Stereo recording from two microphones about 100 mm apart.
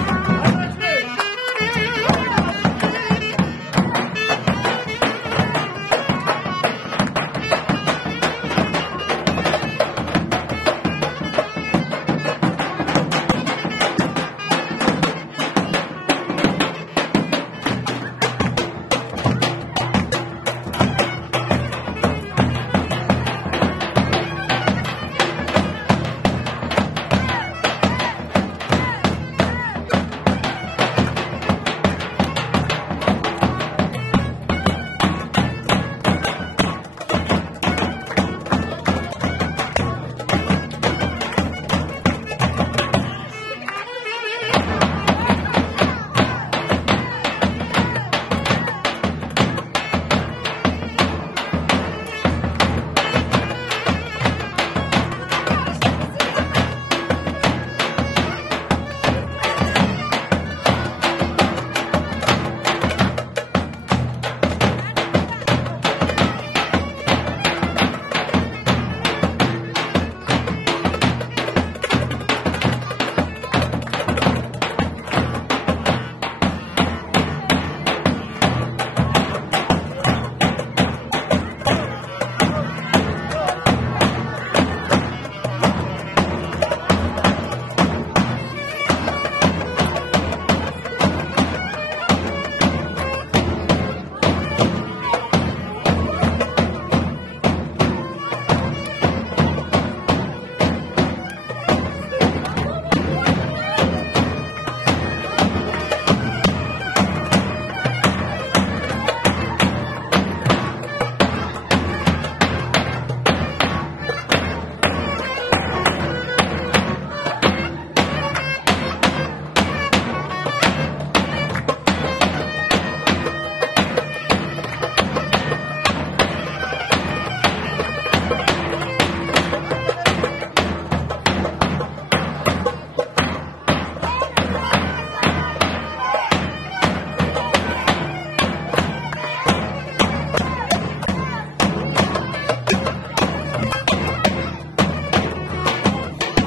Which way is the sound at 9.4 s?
15° right (ahead or behind).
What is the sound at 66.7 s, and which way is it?
Music, 15° right (ahead or behind).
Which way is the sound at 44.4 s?
10° left (ahead or behind).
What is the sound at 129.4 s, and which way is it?
Music, 15° right (ahead or behind).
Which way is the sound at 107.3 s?
30° left (ahead or behind).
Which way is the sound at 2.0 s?
25° right (ahead or behind).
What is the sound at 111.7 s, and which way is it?
Music, 5° right (ahead or behind).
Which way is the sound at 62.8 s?
Centre (ahead or behind).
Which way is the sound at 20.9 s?
25° left (ahead or behind).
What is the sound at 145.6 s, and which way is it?
Music, 40° left (ahead or behind).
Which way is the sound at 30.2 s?
10° left (ahead or behind).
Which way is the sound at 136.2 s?
5° right (ahead or behind).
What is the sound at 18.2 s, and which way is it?
Music, 30° left (ahead or behind).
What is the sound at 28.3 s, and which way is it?
Music, 5° right (ahead or behind).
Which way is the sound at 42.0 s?
25° left (ahead or behind).